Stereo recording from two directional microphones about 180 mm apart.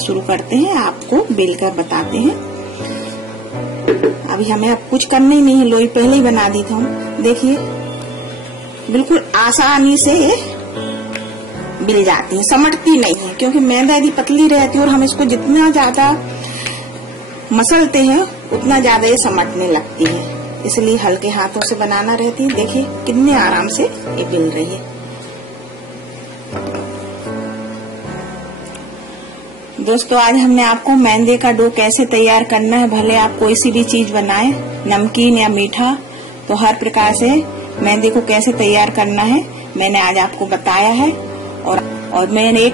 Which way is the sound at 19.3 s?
45° right (ahead or behind).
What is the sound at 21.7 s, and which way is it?
Speech, 50° right (ahead or behind).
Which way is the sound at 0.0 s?
45° right (ahead or behind).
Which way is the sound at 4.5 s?
45° right (ahead or behind).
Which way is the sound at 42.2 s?
40° right (ahead or behind).